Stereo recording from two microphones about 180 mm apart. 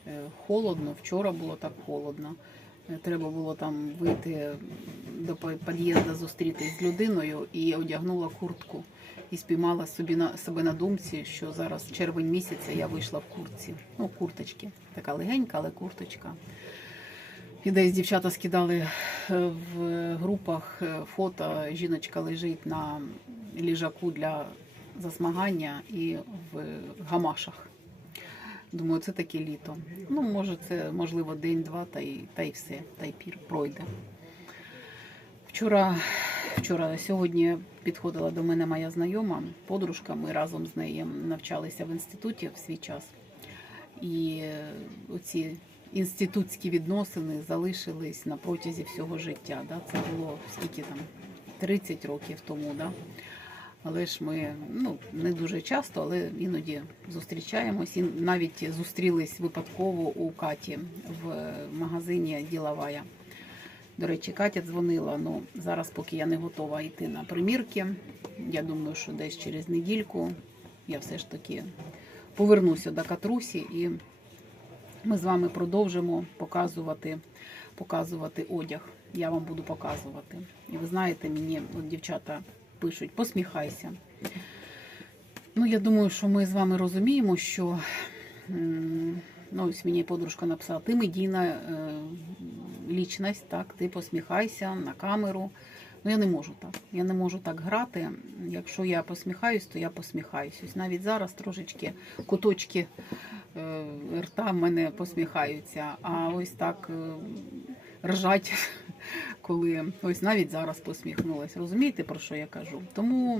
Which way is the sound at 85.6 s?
10° right (ahead or behind).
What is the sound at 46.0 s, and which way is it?
Speech, 10° right (ahead or behind).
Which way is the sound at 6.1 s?
10° right (ahead or behind).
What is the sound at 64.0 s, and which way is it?
Speech, 10° right (ahead or behind).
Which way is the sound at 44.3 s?
15° right (ahead or behind).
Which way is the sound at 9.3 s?
15° right (ahead or behind).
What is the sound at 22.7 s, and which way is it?
Speech, 15° right (ahead or behind).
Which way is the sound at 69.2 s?
10° right (ahead or behind).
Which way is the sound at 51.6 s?
15° right (ahead or behind).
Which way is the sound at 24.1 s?
10° right (ahead or behind).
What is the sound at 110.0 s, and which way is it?
Speech, 10° right (ahead or behind).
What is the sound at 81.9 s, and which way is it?
Speech, 10° right (ahead or behind).